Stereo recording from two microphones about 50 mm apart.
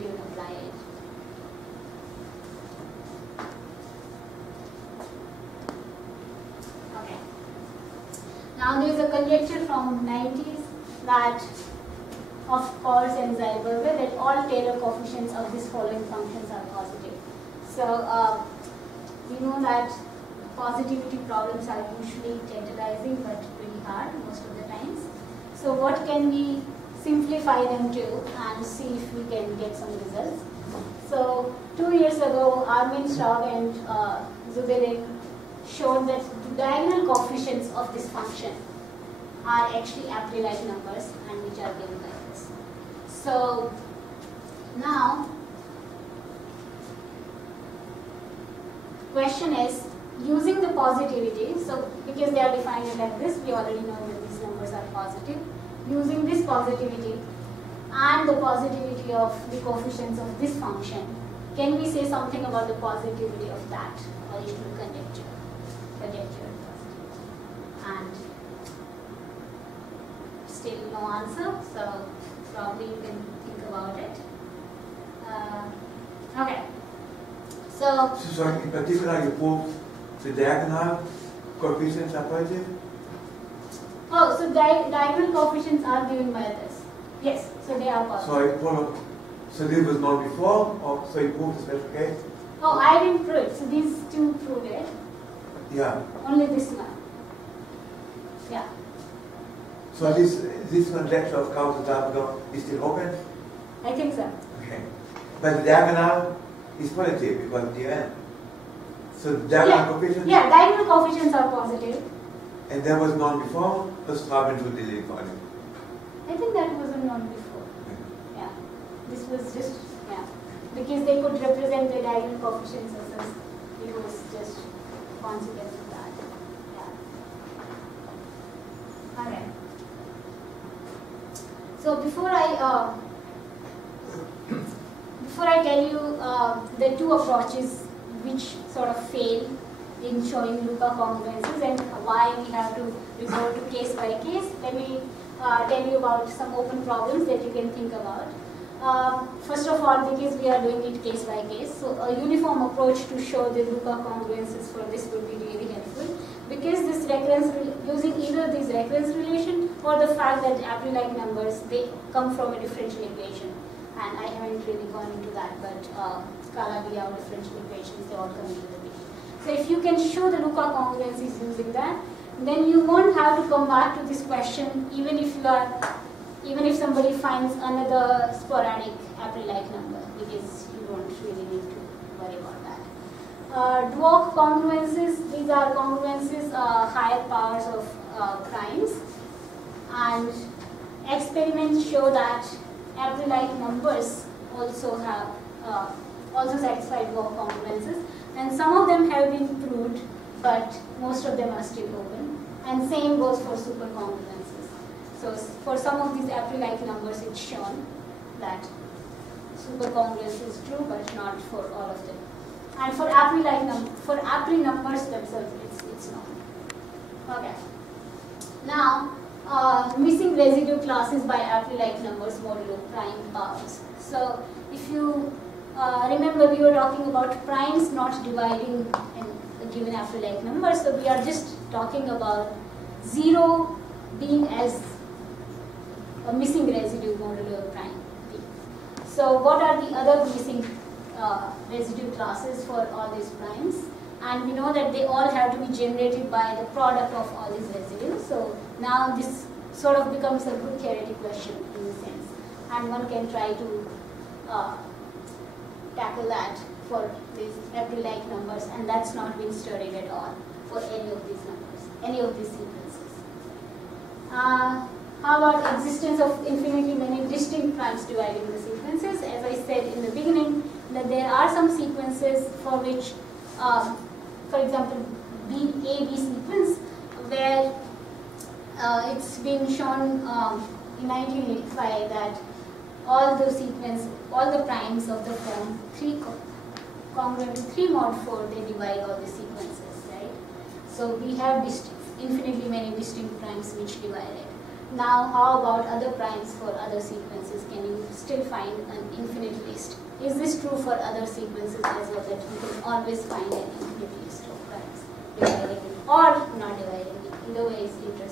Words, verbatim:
apply it. Okay. Now there is a conjecture from nineties that, of course, and Zylberger, that all Taylor coefficients of these following functions are positive. So uh, we know that positivity problems are usually tantalizing but pretty hard most of the times. So what can we simplify them to and see if we can get some results? So two years ago, Armin Straub and uh, Zuberik showed that the diagonal coefficients of this function are actually a priori numbers and which are given like this. So now question is, using the positivity, so because they are defined like this, we already know that these numbers are positive. Using this positivity and the positivity of the coefficients of this function, can we say something about the positivity of that original conjecture? conjecture and still no answer, so probably you can think about it. Uh, okay. So, so sorry, in particular you proved the diagonal coefficients are positive? Oh, so di diagonal coefficients are given by this. Yes, so they are positive. So, I proved, so this was not before, or so you proved the special case? Oh, I didn't prove it. So these two proved it. Yeah. Only this one. Yeah. So this this one lecture of Klaus Zylberger is still open? I think so. Okay. But the diagonal is positive because at the end. So the diagonal yeah. coefficients? Yeah, diagonal coefficients are positive. And there was none before? Or Straub and Zuberik did it for you? I think that wasn't known before. Okay. Yeah. This was just, yeah. Because they could represent the diagonal coefficients as this. It was just a consequence of that. Yeah. Alright. So before I uh, before I tell you uh, the two approaches which sort of fail in showing Luka congruences and why we have to resort to case by case, let me uh, tell you about some open problems that you can think about. Uh, first of all, because we are doing it case by case, so a uniform approach to show the Luka congruences for this would be really helpful. Because this recurrence, using either this recurrence relation or the fact that Apple-like numbers, they come from a differential equation. And I haven't really gone into that, but uh, Scala-Biot differential equations, they all come into the So if you can show the Luca congruencies using that, then you won't have to come back to this question even if you are, even if somebody finds another sporadic Apri-like number, because you don't really need to worry about that. Uh, Dwork congruencies, these are congruencies, uh, higher powers of uh, primes, and experiments show that Apri-like numbers also have uh, also satisfy Dwork congruencies, and some of them have been proved, but most of them are still open. And same goes for super congruencies. So for some of these Apri-like numbers, it's shown that super congruency is true, but not for all of them. And for Apri-like num for Apri numbers themselves, it's it's not. Okay. Now, uh, missing residue classes by Apri-like numbers modulo prime powers. So if you uh, remember, we were talking about primes not dividing in a given Apri-like number. So we are just talking about zero being as a missing residue modulo prime p. So what are the other missing uh, residue classes for all these primes? And we know that they all have to be generated by the product of all these residues. So now this sort of becomes a good theoretic question in a sense, and one can try to uh, tackle that for these Apri-like numbers, and that's not been studied at all for any of these numbers, any of these sequences. Uh, how about existence of infinitely many distinct primes dividing the sequences? As I said in the beginning, that there are some sequences for which, uh, for example, B, A B sequence, where uh, it's been shown um, in nineteen eighty-five that all the sequence, all the primes of the form three congruent to three mod four, they divide all the sequences, right? So we have infinitely many distinct primes which divide it. Now, how about other primes for other sequences? Can you still find an infinite list? Is this true for other sequences as well, that you can always find an infinite list of primes dividing it or not dividing it? Either way is interesting.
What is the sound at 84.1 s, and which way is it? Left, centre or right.
A woman's voice, centre.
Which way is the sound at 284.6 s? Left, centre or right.
Centre.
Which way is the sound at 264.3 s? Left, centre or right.
Centre.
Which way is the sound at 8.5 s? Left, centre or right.
Centre.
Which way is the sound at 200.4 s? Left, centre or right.
Centre.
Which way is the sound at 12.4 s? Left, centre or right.
Centre.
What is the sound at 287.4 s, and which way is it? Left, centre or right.
A woman's voice, centre.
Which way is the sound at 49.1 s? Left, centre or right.
Centre.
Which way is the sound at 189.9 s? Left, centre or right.
Centre.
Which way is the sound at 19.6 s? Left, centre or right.
Centre.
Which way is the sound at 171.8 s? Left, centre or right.
Centre.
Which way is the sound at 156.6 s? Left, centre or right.
Centre.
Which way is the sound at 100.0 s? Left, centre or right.
Centre.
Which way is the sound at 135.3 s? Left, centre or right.
Centre.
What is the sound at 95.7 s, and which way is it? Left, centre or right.
A man's voice, centre.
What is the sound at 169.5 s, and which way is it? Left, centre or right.
Child singing, centre.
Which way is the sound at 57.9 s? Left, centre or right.
Centre.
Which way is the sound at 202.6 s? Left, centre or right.
Centre.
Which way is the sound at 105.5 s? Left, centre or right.
Centre.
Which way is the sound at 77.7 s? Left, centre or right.
Centre.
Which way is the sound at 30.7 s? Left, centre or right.
Centre.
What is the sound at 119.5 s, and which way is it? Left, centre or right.
A woman's voice, centre.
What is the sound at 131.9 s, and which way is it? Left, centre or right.
A woman's voice, centre.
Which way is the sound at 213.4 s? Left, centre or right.
Centre.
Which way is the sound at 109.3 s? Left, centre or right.
Centre.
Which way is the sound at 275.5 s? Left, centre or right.
Centre.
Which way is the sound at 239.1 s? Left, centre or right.
Centre.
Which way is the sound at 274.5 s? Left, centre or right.
Centre.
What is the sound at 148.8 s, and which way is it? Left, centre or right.
A woman's voice, centre.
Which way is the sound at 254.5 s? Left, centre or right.
Centre.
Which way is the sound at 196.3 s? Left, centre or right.
Centre.